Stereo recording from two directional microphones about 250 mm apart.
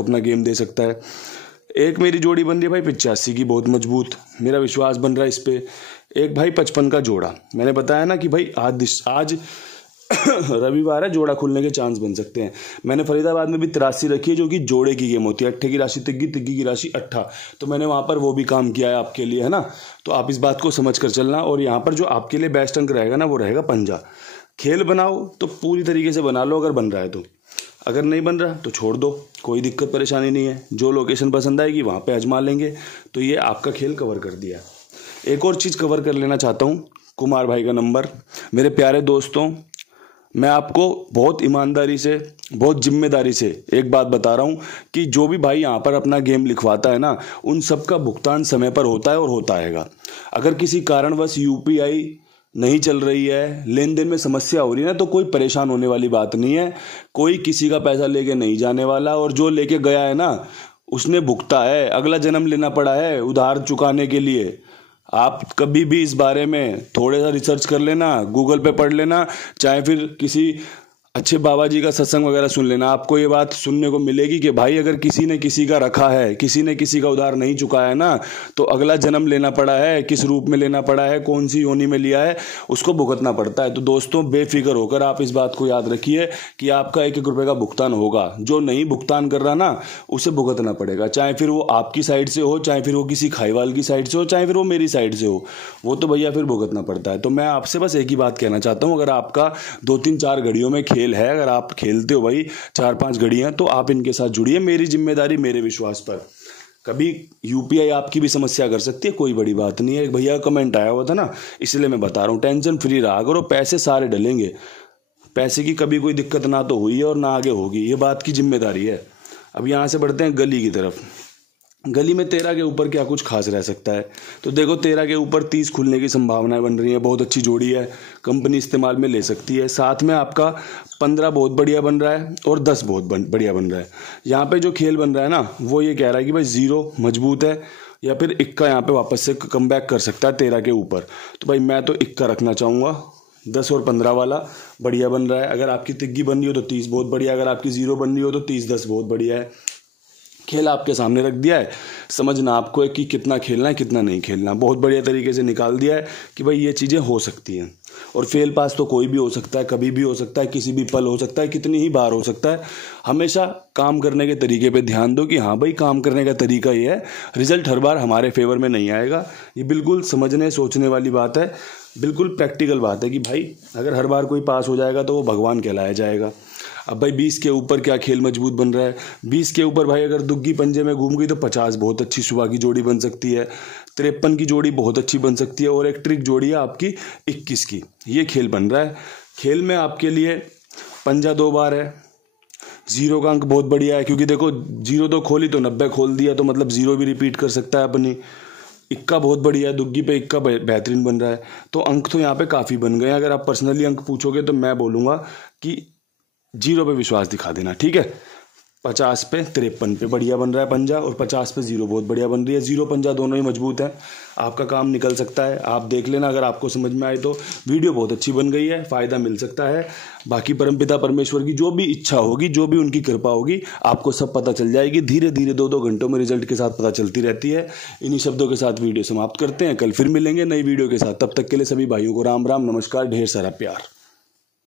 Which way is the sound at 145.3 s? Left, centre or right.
Left.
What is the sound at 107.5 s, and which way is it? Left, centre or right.
A man's voice, centre.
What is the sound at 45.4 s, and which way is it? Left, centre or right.
Speech, left.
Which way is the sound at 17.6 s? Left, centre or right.
Centre.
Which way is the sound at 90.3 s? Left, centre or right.
Centre.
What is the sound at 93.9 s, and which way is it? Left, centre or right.
A man's voice, centre.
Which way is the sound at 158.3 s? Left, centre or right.
Centre.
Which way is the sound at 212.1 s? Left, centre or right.
Centre.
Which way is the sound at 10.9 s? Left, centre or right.
Centre.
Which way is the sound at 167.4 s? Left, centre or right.
Left.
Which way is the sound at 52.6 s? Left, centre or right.
Left.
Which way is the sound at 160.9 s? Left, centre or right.
Left.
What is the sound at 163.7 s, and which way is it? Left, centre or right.
Speech, left.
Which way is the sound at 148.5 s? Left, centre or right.
Left.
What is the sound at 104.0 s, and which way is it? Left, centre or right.
A man's voice, left.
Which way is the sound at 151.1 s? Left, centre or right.
Left.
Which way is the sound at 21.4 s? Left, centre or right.
Left.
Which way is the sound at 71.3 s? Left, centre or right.
Left.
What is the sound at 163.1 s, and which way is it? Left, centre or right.
A man's voice, left.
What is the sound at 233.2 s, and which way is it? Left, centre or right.
Speech, left.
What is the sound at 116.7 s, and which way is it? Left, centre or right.
A man's voice, centre.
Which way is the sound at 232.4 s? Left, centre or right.
Centre.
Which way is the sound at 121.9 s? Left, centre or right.
Left.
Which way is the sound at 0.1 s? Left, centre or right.
Left.